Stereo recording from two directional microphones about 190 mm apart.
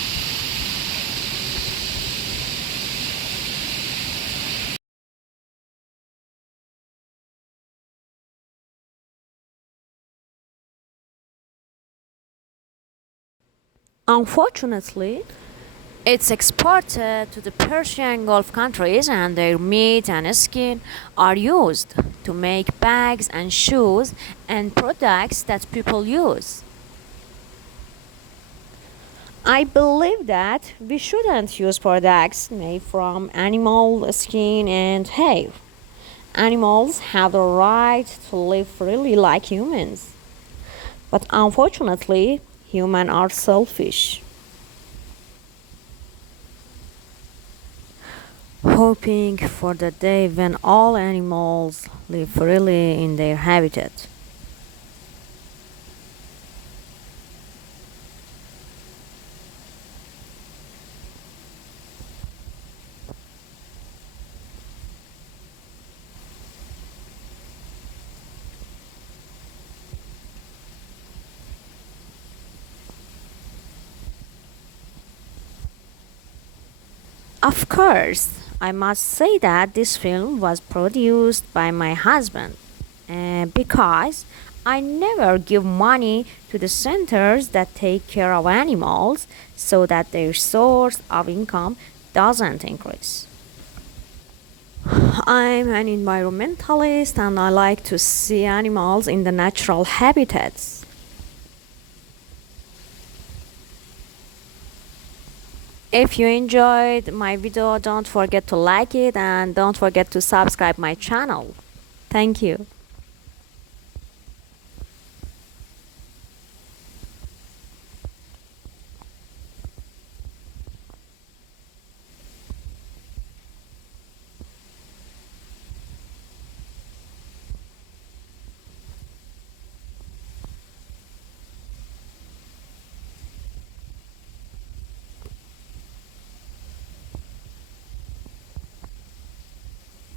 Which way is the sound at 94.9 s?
55° right (ahead or behind).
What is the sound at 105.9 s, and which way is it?
A woman's voice, 55° right (ahead or behind).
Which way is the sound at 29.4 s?
55° right (ahead or behind).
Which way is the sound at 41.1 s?
50° right (ahead or behind).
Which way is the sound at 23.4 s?
60° right (ahead or behind).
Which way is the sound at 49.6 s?
65° right (ahead or behind).